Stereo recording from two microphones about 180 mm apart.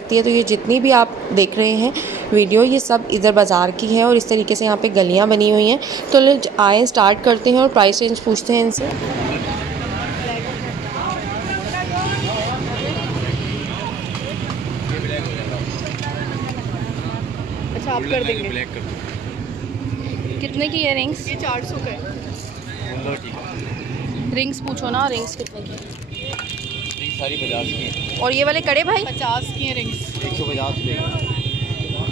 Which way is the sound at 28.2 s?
15° right (ahead or behind).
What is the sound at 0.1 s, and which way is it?
Speech, 15° right (ahead or behind).